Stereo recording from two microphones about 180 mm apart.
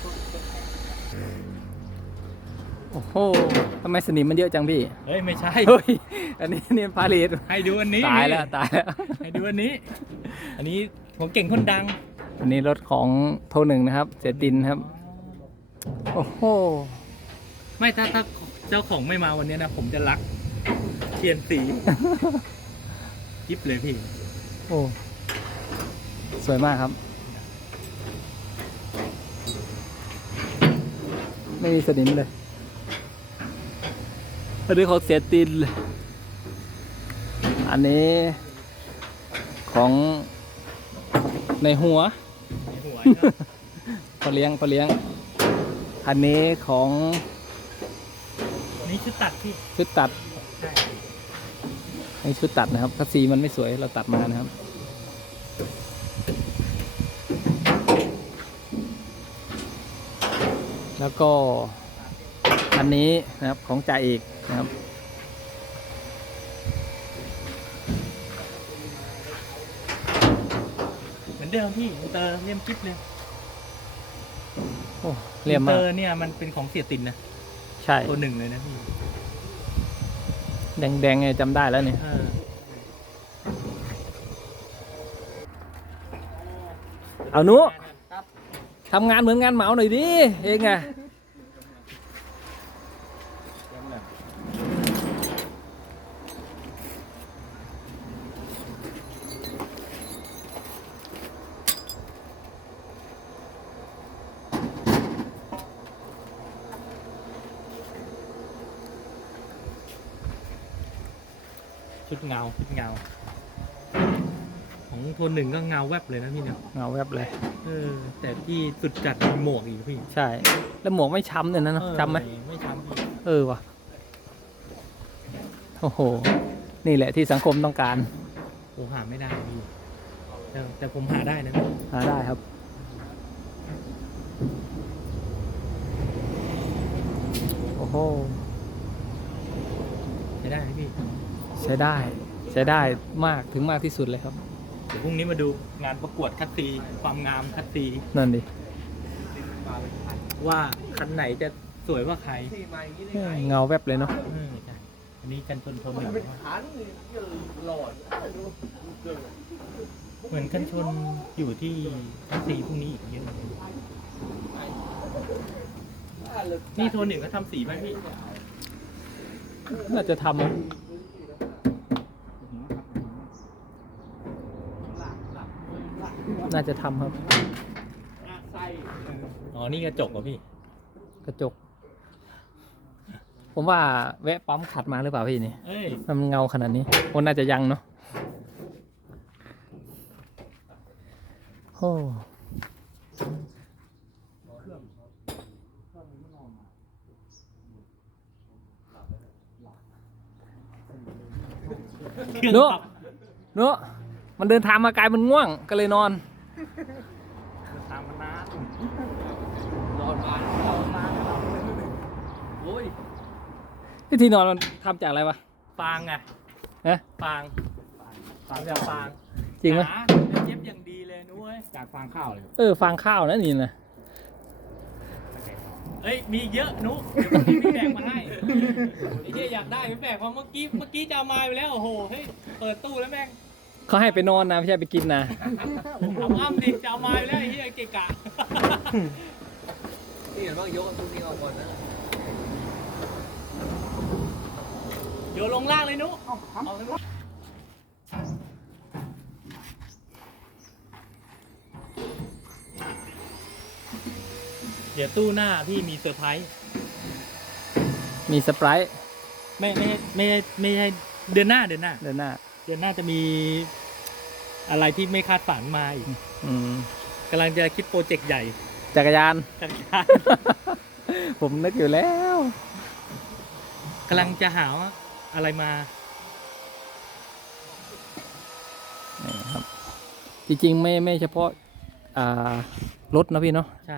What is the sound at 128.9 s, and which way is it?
Speech, 55° left (ahead or behind).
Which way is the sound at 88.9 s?
25° left (ahead or behind).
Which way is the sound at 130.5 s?
50° left (ahead or behind).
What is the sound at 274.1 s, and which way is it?
Speech, 60° right (ahead or behind).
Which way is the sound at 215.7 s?
5° right (ahead or behind).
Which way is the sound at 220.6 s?
55° left (ahead or behind).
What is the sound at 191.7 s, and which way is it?
Speech, 20° right (ahead or behind).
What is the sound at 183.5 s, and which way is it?
Speech, 20° left (ahead or behind).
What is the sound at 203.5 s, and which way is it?
Speech, 15° right (ahead or behind).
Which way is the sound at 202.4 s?
40° left (ahead or behind).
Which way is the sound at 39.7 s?
20° left (ahead or behind).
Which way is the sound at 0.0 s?
55° left (ahead or behind).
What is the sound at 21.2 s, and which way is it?
Speech, 55° left (ahead or behind).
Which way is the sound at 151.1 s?
70° left (ahead or behind).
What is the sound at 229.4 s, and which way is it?
Speech, 30° left (ahead or behind).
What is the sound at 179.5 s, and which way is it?
Speech, 30° left (ahead or behind).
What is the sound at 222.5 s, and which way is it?
A woman's voice, 25° right (ahead or behind).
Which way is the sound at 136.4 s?
35° right (ahead or behind).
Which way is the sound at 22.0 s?
35° left (ahead or behind).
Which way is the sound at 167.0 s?
60° left (ahead or behind).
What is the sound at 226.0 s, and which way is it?
A man's voice, 45° left (ahead or behind).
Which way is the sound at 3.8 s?
10° left (ahead or behind).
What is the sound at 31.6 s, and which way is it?
Speech, 15° left (ahead or behind).